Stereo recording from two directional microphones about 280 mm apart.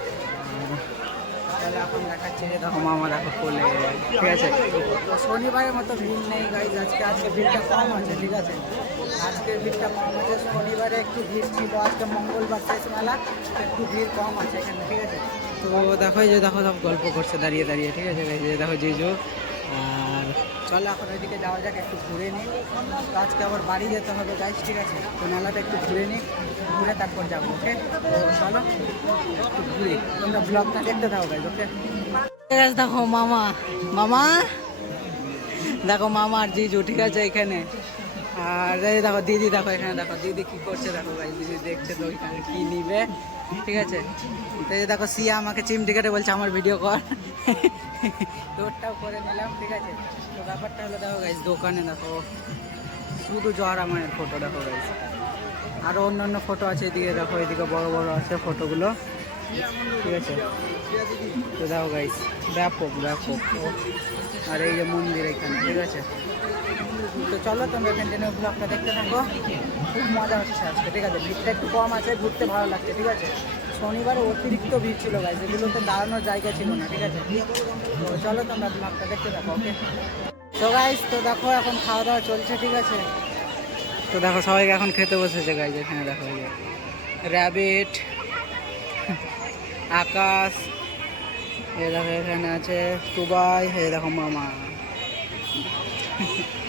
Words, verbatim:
তাহলে এখন দেখাচ্ছি যে দেখো মামা দেখো কোলে, ঠিক আছে। তো শনিবারের মতো ভিড় নেই গাইজ, আজকে আজকে ভিড়টা কম আছে, ঠিক আছে। আজকের ভিড়টা কম আছে, শনিবারে একটু ভিড় ছিল, আজকে মঙ্গলবার শেষ মেলা, একটু ভিড় কম আছে এখানে, ঠিক আছে। তো দেখো যে দেখো সব গল্প করছে দাঁড়িয়ে দাঁড়িয়ে, ঠিক আছে। যে দেখো জিজু, আর চলো এখন ওইদিকে যাওয়া যাক, একটু ঘুরে নিই। তো আজকে আবার বাড়ি যেতে হবে গাইজ, ঠিক আছে। তো মেলাটা একটু ঘুরে নিই, ঘুরে তারপর যাবো, ওকে। তো চলো একটু ঘুরি, তোমরা ব্লগটা দেখতে থাকো গাইজ, ওকে। দেখো মামা, মামা দেখো মামা আর জিজু, ঠিক আছে এখানে। আর দেখো দিদি, দেখো এখানে দেখো দিদি কি করছে, দেখো গাইজ দিদি দেখছে তো ওইখানে কি নিবে, ঠিক আছে। তো এই দেখো সিয়া আমাকে চিমটি কেটে বলছে আমার ভিডিও কর, দৌড়টাও করে নিলাম, ঠিক আছে। তো ব্যাপারটা হলো দেখো গাইজ দোকানে দেখো শুধু জহরা মায়ের ফটো, দেখো গাইজ আরও অন্য অন্য ফটো আছে এদিকে, দেখো এদিকে বড় বড় আছে ফটোগুলো, ঠিক আছে। তো দেখো গাইজ ব্যাপক ব্যাপক, আর এই যে মন্দির এখানে, ঠিক আছে। তো চলো তোমরা কন্টিনিউ ব্লগটা দেখতে থাকো, খুব মজা হচ্ছে আজকে, ঠিক আছে। ভিড়টা একটু কম আছে, ঘুরতে ভালো লাগছে, ঠিক আছে। শনিবারে অতিরিক্ত ভিড় ছিল গাইজ, এগুলোতে দাঁড়ানোর জায়গা ছিল না, ঠিক আছে। তো চলো তোমরা ব্লগটা দেখতে থাকো, ওকে। তো গাইজ তো দেখো এখন খাওয়া দাওয়া চলছে, ঠিক আছে। তো দেখো সবাইকে এখন খেতে বসেছে গাইজ, এখানে দেখো এই যে র্যাবিট, আকাশ, এই দেখো এখানে আছে টুবাই, এই দেখো মামা।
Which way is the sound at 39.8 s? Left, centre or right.
Centre.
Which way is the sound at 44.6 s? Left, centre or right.
Centre.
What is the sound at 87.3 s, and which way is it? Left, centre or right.
Speech, centre.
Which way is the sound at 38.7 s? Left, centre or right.
Centre.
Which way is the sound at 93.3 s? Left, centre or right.
Centre.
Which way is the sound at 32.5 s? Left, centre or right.
Centre.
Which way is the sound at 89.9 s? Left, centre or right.
Centre.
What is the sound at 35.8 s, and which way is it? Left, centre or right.
A man's voice, centre.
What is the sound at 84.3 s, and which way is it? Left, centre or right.
Speech, centre.